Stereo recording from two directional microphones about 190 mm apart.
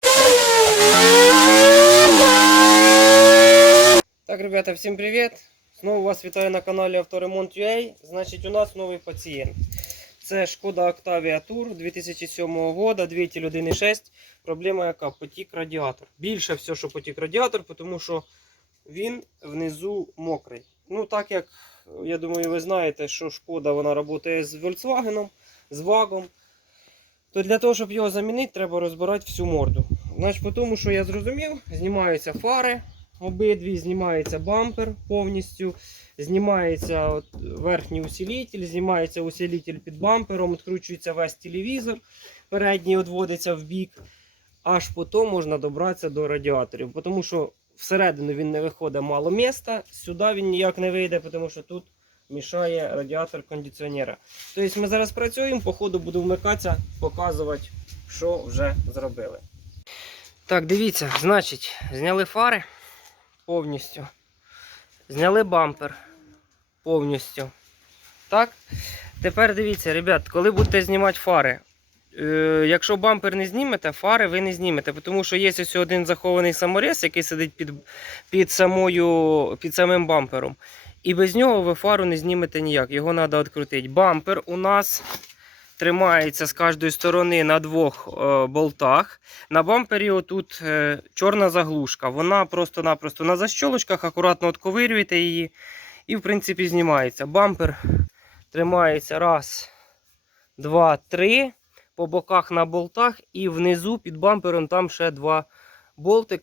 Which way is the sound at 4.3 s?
45° right (ahead or behind).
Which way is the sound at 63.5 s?
15° left (ahead or behind).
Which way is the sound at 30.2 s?
50° right (ahead or behind).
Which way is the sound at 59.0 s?
5° right (ahead or behind).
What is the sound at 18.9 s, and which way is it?
Speech, 10° right (ahead or behind).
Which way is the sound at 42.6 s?
40° right (ahead or behind).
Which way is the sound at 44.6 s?
50° right (ahead or behind).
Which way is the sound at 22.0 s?
30° right (ahead or behind).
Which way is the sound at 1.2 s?
5° left (ahead or behind).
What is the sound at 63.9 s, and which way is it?
Speech, 15° left (ahead or behind).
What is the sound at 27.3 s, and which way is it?
Speech, 40° right (ahead or behind).